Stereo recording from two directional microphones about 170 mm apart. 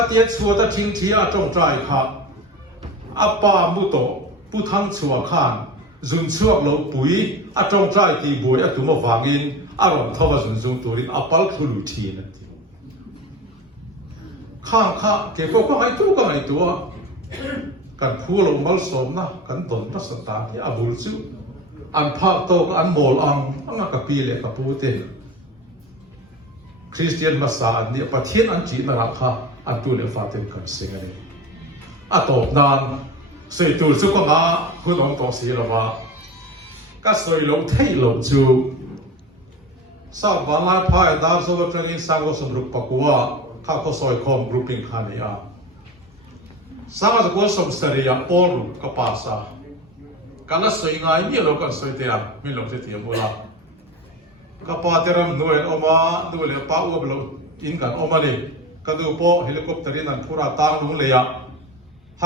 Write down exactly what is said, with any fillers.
爹错的听天啊中在卡，阿爸木多不通错看，润错老背啊中在地背啊多么反应，阿龙头发顺顺多哩阿爸出路天呢。看看，结果讲喺多讲喺多啊，กันผู้ลงมัลสมนะกันตนพัสตาที่อาบุลจูอันภาคโตอันโมลอังอังกับปีเล็กกับปูเตนคริสเตียนมาสานเนี่ยประเทศอันจีนมารักฮะอันตัวเลฟาเตนกันเสียงเลยอัตบนานสวยตัวจูก็มาคุณน้องตองสีละว่าก็สวยลงเที่ยวจูสาวบ้านลายพายดาวสวัสดิ์นิสังก็สมรุปปะกัวข้าก็สวยคอมกรุ๊ปปิ้งขันเนี่ยสามารถก็สมสริยาปอลกับภาษาการละสวยงามมีโลกันสวยเดียมีโลกที่เทียมบุลากับปาเตรัมนู่นออกมาดูเลยป้าอ้วนเราอินกันออกมาเลยก็ดูพอเฮลิคอปเตอร์นั้นพูดตามลงเลยอะ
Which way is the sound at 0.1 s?
25° right (ahead or behind).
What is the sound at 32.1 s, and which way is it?
A man's voice, 20° right (ahead or behind).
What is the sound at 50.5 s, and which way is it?
A man's voice, 15° right (ahead or behind).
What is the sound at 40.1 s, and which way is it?
A man's voice, 20° right (ahead or behind).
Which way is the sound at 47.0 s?
15° right (ahead or behind).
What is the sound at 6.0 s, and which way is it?
A man's voice, 25° right (ahead or behind).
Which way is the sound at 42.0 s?
20° right (ahead or behind).